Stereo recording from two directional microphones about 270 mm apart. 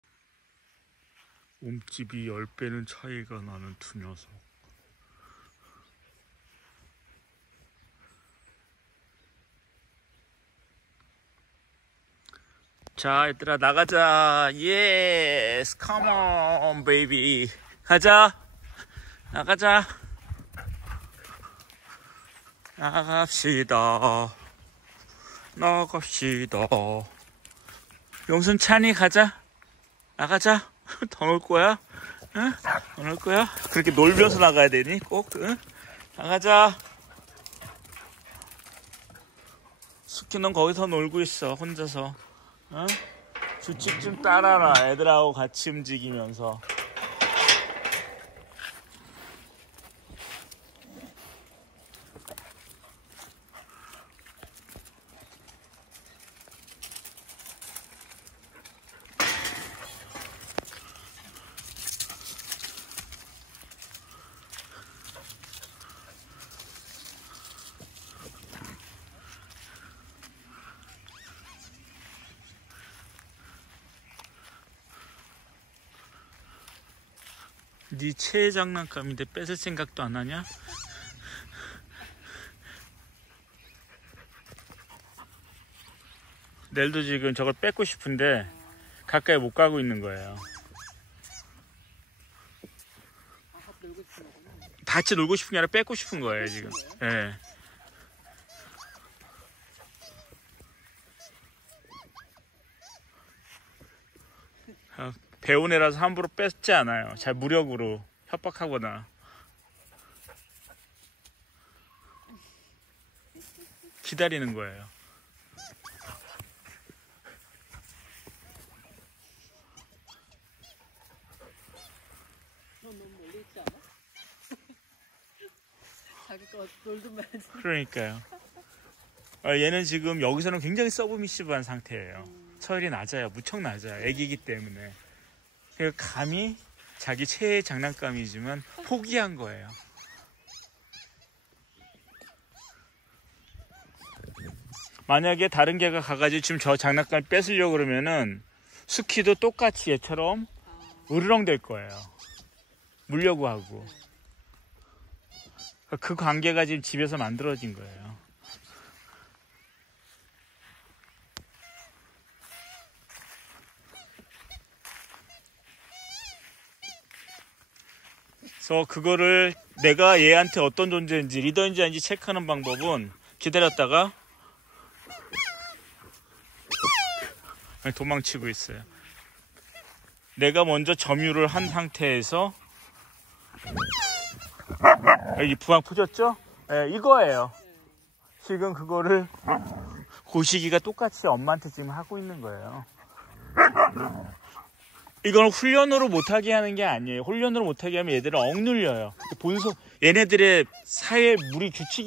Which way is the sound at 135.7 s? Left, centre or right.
Centre.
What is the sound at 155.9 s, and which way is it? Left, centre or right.
Speech, centre.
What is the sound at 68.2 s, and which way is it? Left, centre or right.
Dog, centre.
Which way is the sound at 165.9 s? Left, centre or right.
Centre.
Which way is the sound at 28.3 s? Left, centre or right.
Centre.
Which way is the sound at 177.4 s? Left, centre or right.
Centre.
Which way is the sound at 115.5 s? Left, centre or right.
Centre.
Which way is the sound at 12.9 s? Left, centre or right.
Centre.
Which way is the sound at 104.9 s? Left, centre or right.
Centre.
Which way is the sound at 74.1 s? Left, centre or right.
Centre.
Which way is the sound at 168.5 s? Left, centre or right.
Centre.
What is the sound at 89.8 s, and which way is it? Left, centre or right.
Speech, centre.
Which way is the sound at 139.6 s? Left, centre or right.
Right.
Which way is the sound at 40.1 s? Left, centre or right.
Centre.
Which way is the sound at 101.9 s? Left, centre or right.
Centre.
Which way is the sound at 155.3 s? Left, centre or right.
Centre.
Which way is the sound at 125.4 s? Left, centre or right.
Left.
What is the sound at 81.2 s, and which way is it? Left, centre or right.
Goose, centre.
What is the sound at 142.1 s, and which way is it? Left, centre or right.
Dog, centre.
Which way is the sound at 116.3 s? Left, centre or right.
Centre.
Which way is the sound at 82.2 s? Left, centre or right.
Centre.